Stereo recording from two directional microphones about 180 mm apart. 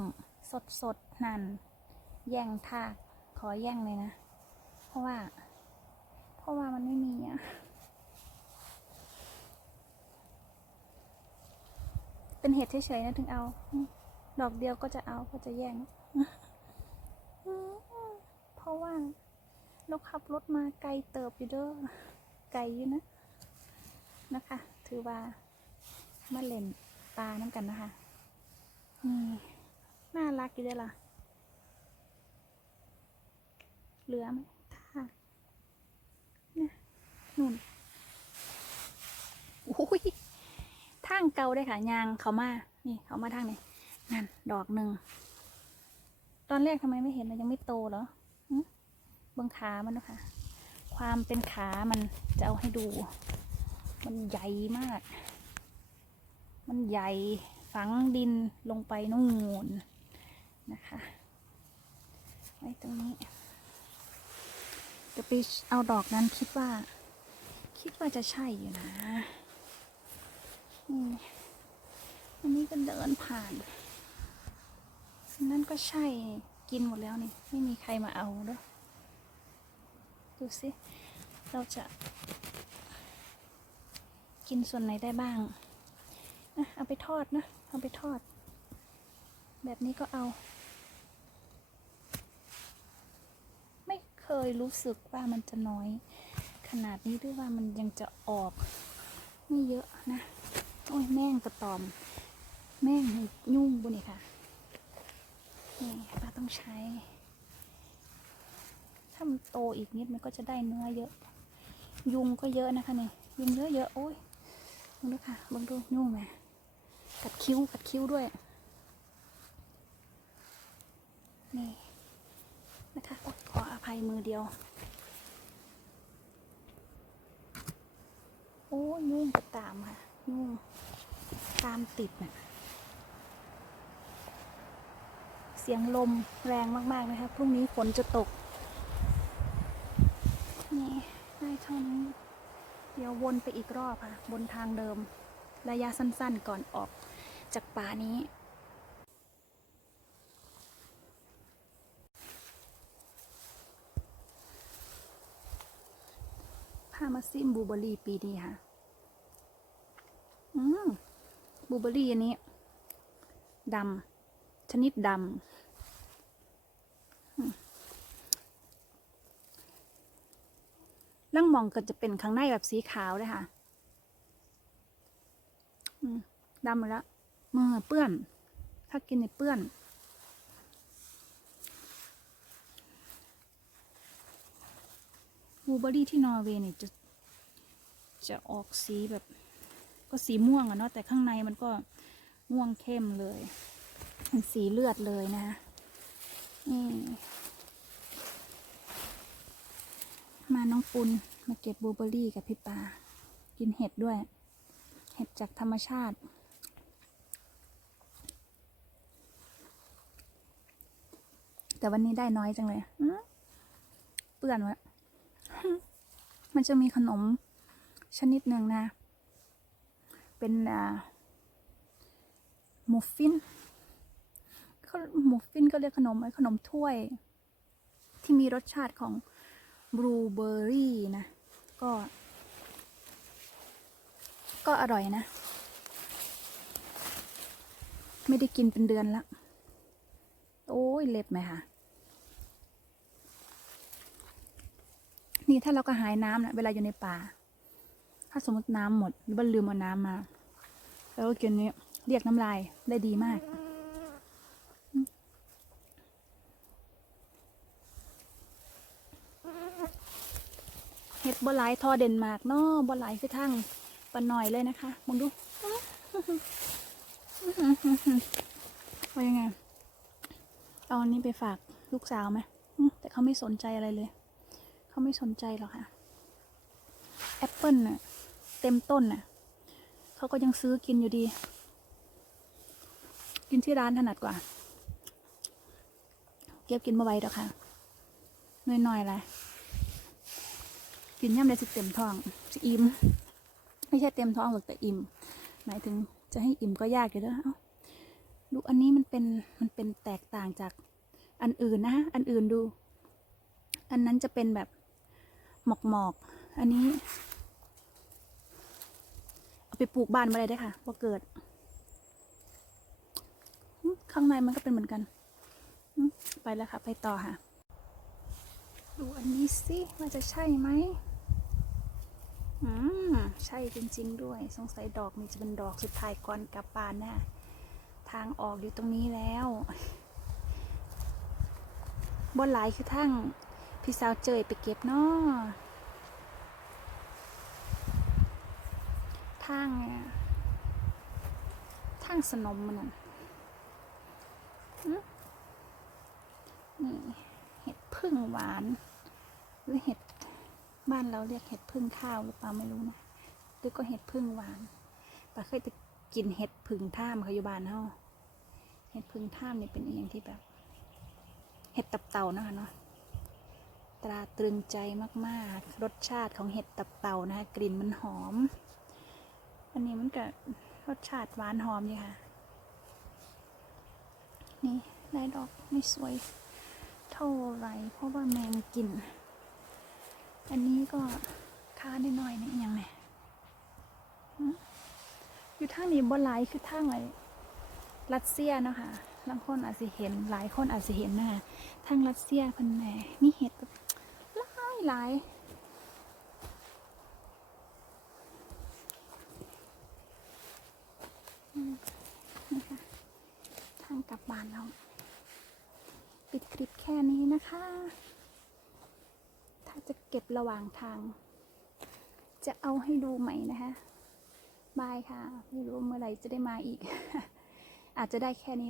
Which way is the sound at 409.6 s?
15° right (ahead or behind).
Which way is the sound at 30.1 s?
5° right (ahead or behind).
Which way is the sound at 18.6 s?
10° right (ahead or behind).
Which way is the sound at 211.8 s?
15° right (ahead or behind).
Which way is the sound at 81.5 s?
Centre (ahead or behind).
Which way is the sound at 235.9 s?
20° right (ahead or behind).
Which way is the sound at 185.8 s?
35° right (ahead or behind).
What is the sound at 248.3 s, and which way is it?
Speech, 10° right (ahead or behind).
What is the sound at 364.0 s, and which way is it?
Speech, 20° right (ahead or behind).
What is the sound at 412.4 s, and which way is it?
A woman's voice, 10° right (ahead or behind).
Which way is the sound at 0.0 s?
15° right (ahead or behind).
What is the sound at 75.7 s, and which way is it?
A woman's voice, 5° right (ahead or behind).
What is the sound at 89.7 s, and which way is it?
Speech, 5° right (ahead or behind).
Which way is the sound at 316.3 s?
Centre (ahead or behind).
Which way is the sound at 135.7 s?
10° right (ahead or behind).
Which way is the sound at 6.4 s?
10° right (ahead or behind).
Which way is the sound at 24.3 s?
15° right (ahead or behind).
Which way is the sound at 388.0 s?
Centre (ahead or behind).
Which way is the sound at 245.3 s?
10° right (ahead or behind).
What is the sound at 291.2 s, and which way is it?
Speech, 5° right (ahead or behind).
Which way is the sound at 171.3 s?
5° right (ahead or behind).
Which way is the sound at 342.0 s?
20° right (ahead or behind).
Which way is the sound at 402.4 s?
25° right (ahead or behind).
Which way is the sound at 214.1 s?
10° right (ahead or behind).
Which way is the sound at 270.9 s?
5° right (ahead or behind).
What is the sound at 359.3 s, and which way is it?
Speech, 20° right (ahead or behind).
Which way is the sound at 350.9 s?
20° right (ahead or behind).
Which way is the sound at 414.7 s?
15° right (ahead or behind).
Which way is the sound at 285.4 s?
5° right (ahead or behind).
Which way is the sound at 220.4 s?
10° right (ahead or behind).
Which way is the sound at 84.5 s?
5° right (ahead or behind).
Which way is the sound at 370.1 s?
15° right (ahead or behind).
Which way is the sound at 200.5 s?
15° right (ahead or behind).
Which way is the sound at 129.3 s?
10° right (ahead or behind).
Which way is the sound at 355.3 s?
20° right (ahead or behind).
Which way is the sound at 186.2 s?
35° right (ahead or behind).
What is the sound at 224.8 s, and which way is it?
Speech, 10° right (ahead or behind).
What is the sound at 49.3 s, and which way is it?
Speech, 10° right (ahead or behind).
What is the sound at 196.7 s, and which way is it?
Speech, 30° right (ahead or behind).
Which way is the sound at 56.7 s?
10° right (ahead or behind).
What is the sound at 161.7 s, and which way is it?
Speech, 5° right (ahead or behind).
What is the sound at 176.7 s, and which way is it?
Speech, 10° right (ahead or behind).